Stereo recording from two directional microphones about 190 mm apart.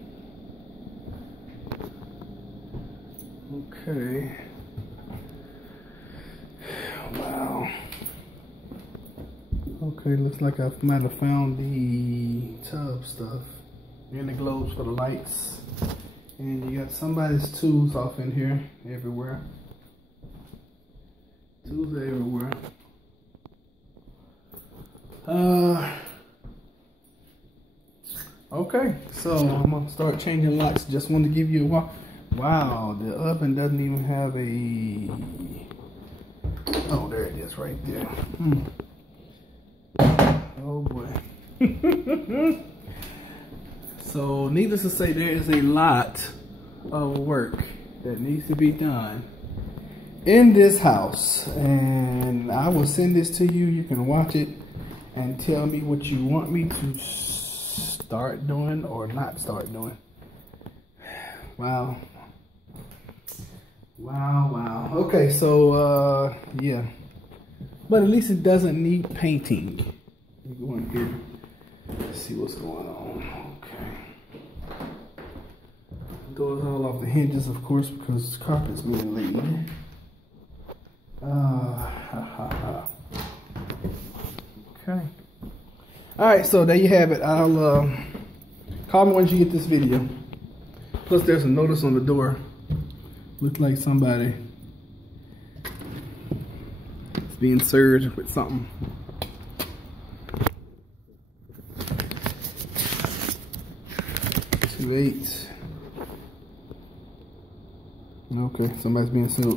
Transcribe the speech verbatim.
Okay. Wow. Okay, looks like I might have found the tub stuff and the globes for the lights. And you got somebody's tools off in here everywhere. Tools are everywhere. Uh, okay, so I'm gonna start changing lights. Just want to give you a walk. Wow, the oven doesn't even have a. Oh, there it is, right there. Hmm. Oh boy. So, needless to say, there is a lot of work that needs to be done in this house, and I will send this to you. You can watch it and tell me what you want me to start doing or not start doing. Wow. Wow, wow. Okay, so, uh, yeah. But at least it doesn't need painting. Let me go in here. Let's see what's going on. Okay. Doors all off the hinges, of course, because carpet's being laid. Uh, ha, ha, ha. Okay. All right, so there you have it. I'll uh, call me once you get this video. Plus, there's a notice on the door. Looks like somebody is being served with something. Two eight. Okay, somebody's being sued.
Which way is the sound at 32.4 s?
10° left (ahead or behind).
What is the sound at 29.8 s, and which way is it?
Speech, 15° left (ahead or behind).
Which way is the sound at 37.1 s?
15° left (ahead or behind).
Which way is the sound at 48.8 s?
30° left (ahead or behind).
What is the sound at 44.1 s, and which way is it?
Speech, centre (ahead or behind).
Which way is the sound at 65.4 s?
40° left (ahead or behind).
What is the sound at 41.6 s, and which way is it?
Laughter, 5° left (ahead or behind).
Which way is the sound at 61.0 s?
15° left (ahead or behind).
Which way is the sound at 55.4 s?
15° left (ahead or behind).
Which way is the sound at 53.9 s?
25° left (ahead or behind).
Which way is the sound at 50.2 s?
25° left (ahead or behind).